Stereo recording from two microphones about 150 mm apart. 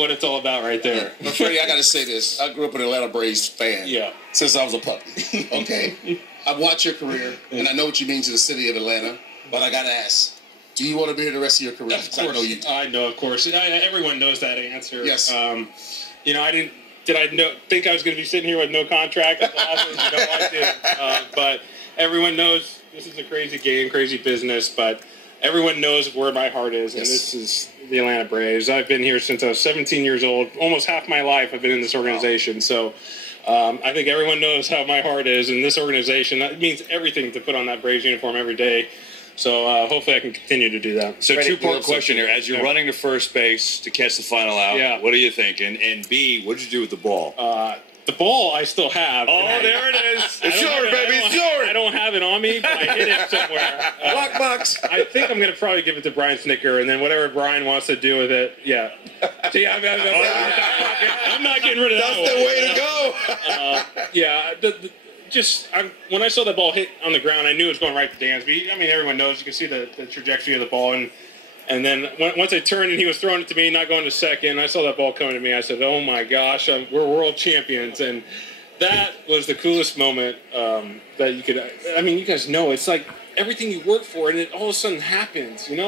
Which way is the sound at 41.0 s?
60° right (ahead or behind).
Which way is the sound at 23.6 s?
Centre (ahead or behind).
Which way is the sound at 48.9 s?
45° right (ahead or behind).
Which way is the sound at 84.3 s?
40° right (ahead or behind).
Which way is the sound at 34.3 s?
55° right (ahead or behind).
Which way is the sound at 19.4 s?
Centre (ahead or behind).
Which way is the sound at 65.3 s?
35° right (ahead or behind).